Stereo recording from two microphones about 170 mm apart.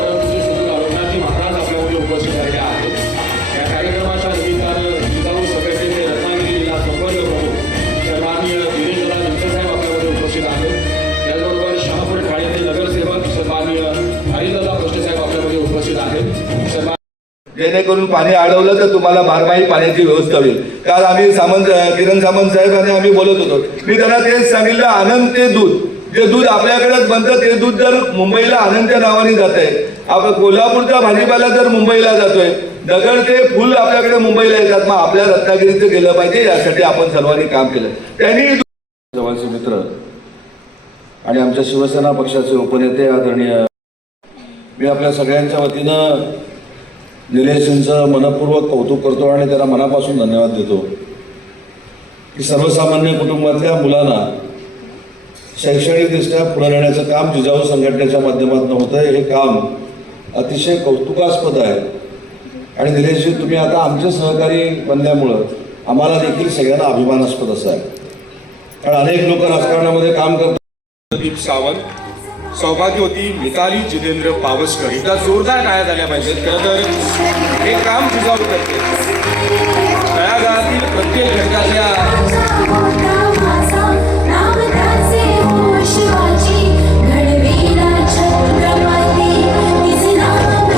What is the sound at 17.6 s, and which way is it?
A man's voice, 30° right (ahead or behind).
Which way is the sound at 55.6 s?
45° right (ahead or behind).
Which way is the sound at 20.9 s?
35° right (ahead or behind).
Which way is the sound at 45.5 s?
40° right (ahead or behind).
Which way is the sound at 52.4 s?
40° right (ahead or behind).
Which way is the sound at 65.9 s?
40° right (ahead or behind).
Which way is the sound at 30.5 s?
35° right (ahead or behind).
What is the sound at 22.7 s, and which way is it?
A man's voice, 40° right (ahead or behind).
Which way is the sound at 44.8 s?
35° right (ahead or behind).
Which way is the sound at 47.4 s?
35° right (ahead or behind).